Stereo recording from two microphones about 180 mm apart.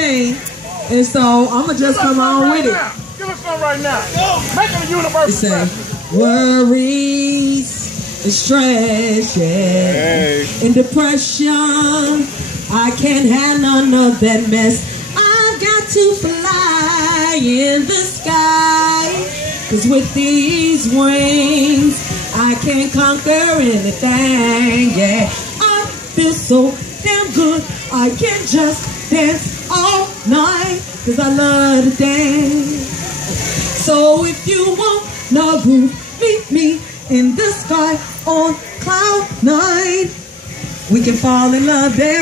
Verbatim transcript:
And so I'm gonna just come on right with now. it. Give us some right now. Make it a universal. Say, worries, stress, yeah, hey. and depression. I can't have none of that mess. I've got to fly in the sky, 'cause with these wings I can conquer anything. Yeah, I feel so damn good. I can just dance all night, 'cause I love to dance. So if you want no roof, meet me in the sky on cloud nine. We can fall in love there.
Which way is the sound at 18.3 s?
30° right (ahead or behind).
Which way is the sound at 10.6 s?
40° right (ahead or behind).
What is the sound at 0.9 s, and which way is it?
Speech, 30° right (ahead or behind).